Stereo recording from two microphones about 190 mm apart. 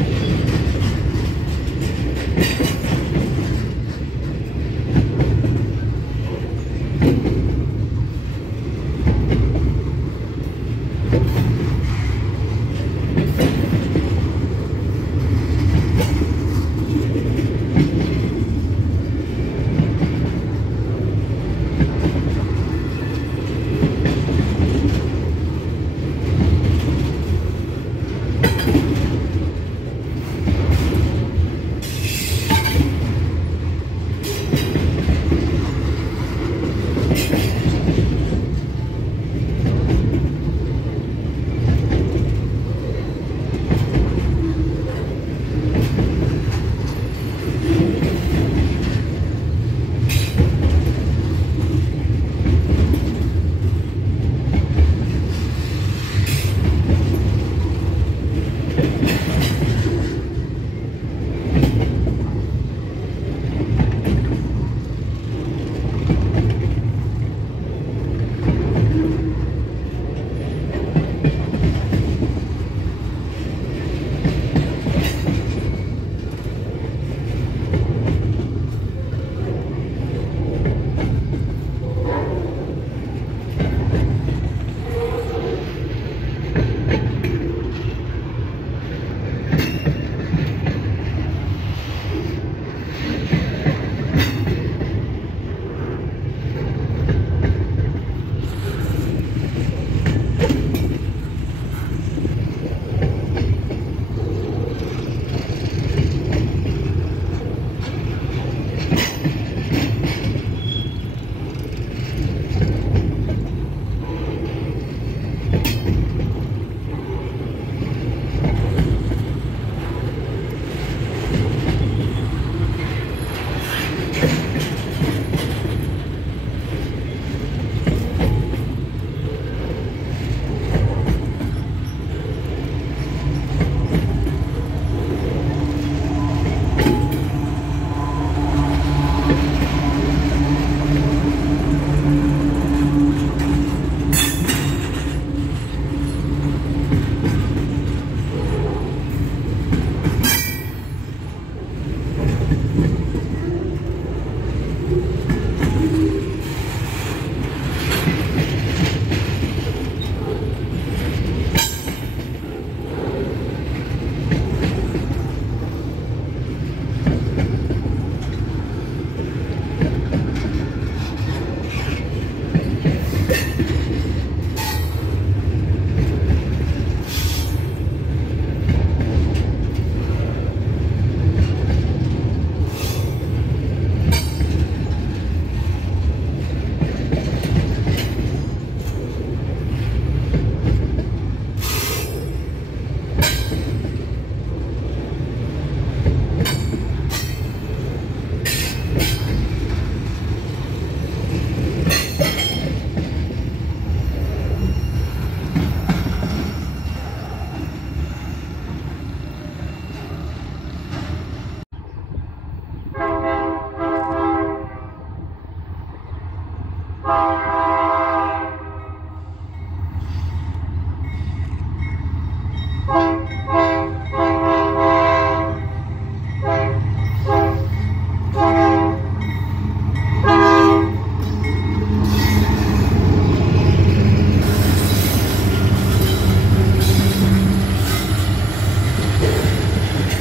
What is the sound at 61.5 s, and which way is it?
Train, 40° left (ahead or behind).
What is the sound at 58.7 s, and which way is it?
Train, 45° left (ahead or behind).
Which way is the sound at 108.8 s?
50° left (ahead or behind).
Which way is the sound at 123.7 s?
50° left (ahead or behind).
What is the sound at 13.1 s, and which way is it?
Train, 45° left (ahead or behind).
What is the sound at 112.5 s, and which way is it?
Vehicle, 50° left (ahead or behind).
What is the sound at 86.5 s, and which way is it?
Train, 55° left (ahead or behind).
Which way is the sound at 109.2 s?
50° left (ahead or behind).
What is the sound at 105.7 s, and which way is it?
Vehicle, 50° left (ahead or behind).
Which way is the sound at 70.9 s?
40° left (ahead or behind).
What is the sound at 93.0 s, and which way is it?
Train, 55° left (ahead or behind).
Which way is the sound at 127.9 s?
40° left (ahead or behind).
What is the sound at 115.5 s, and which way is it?
Train, 50° left (ahead or behind).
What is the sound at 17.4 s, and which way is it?
Train, 45° left (ahead or behind).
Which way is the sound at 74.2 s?
40° left (ahead or behind).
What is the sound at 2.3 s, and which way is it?
Train, 40° left (ahead or behind).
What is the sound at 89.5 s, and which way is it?
Train, 60° left (ahead or behind).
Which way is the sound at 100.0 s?
50° left (ahead or behind).